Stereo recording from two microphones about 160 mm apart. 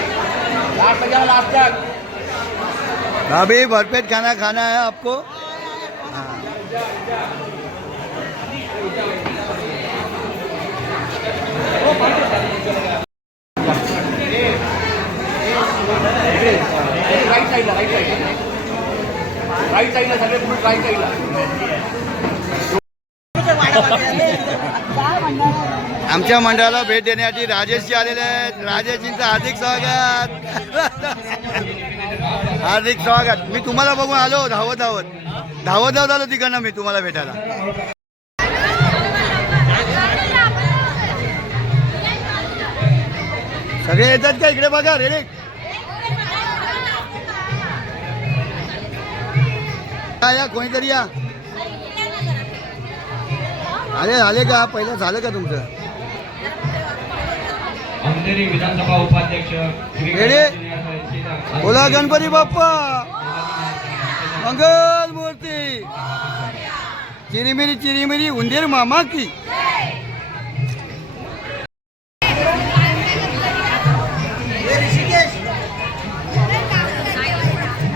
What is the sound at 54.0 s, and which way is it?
A man's voice, 25° left (ahead or behind).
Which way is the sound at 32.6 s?
5° right (ahead or behind).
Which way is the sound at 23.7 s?
50° right (ahead or behind).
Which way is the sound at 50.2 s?
25° left (ahead or behind).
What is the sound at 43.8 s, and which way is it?
A man's voice, 20° left (ahead or behind).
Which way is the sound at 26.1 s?
Centre (ahead or behind).